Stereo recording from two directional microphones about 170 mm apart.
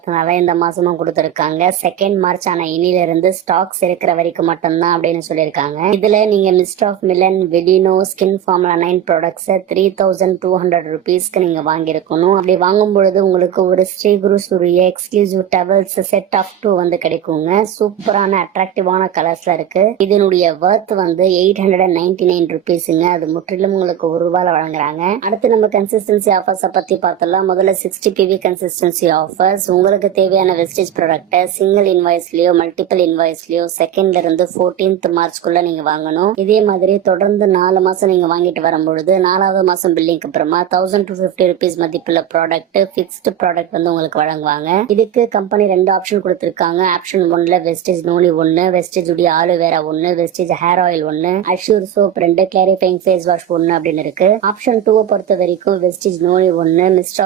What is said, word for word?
அதனால இந்த மாசமும் கொடுத்துருக்காங்க. செகண்ட் மார்ச் ஆனா இனில இருந்து ஸ்டாக்ஸ் இருக்கிற வரைக்கும் மட்டும்தான் அப்படின்னு சொல்லியிருக்காங்க. இதுல நீங்க mist of Milan வெலினோ skin formula nine products three thousand two hundred ருபீஸ்க்கு நீங்க வாங்கிருக்கணும். அப்படி வாங்கும் பொழுது உங்களுக்கு ஒரு ஸ்ரீ குரு சூரிய exclusive towels set of two வந்து கிடைக்குங்க. சூப்பரான அட்ராக்டிவான கலர்ஸ்ல இருக்கு. இதனுடைய வர்த் வந்து எயிட் ஹண்ட்ரட் நைன்டி நைன் ருபீஸ்ங்க. அது முற்றிலும் உங்களுக்கு ஒரு ரூபாய் வழங்குறாங்க. அடுத்து நம்ம கன்சிஸ்டன்சி ஆஃபர்ஸ் பத்தி பார்த்தலாம். முதல்ல சிக்ஸ்டி பிவி கன்சிஸ்டன்சி ஆஃபர்ஸ். உங்களுக்கு தேவையான வெஸ்டேஜ் ப்ராடக்ட் சிங்கிள் இன்வாய்ஸ்லயோ மல்டிபிள் இன்வாய்ஸ்லயோ செகண்ட்ல இருந்து பதினான்காம் மார்ச்க்குள்ள நீங்க வாங்கணும். இதே மாதிரி தொடர்ந்து நாலு மாசம் நீங்க வாங்கிட்டு வரும்பொழுது நாலாவது மாசம் பில்லிங்க்கு அப்புறமா தௌசண்ட் டூ பிப்டி ருபீஸ் மதிப்புள்ள ப்ராடக்ட் பிக்ஸ்ட் ப்ராடக்ட் வந்து உங்களுக்கு வழங்குவாங்க. இதுக்கு கம்பெனி ரெண்டு ஆப்ஷன் கொடுத்திருக்காங்க. ஆப்ஷன் ஒன்ல வெஸ்டேஜ் நோனி ஒன்னு, வெஸ்டேஜ் உடைய ஆலுவேரா ஒன்னு, வெஸ்டேஜ் ஹேர் ஆயில் ஒன்னு, அஷ்யூர் சோப் ரெண்டு, கிளாரிஃபைங் ஃபேஸ் வாஷ் ஒன்னு அப்படின்னு இருக்கு. ஆப்ஷன் டூ பொறுத்த வரைக்கும் வெஸ்டேஜ் நோனி ஒன்னு, மிஸ்ட்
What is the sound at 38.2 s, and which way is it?
Speech, 50° right (ahead or behind).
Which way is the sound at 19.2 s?
45° right (ahead or behind).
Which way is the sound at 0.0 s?
45° right (ahead or behind).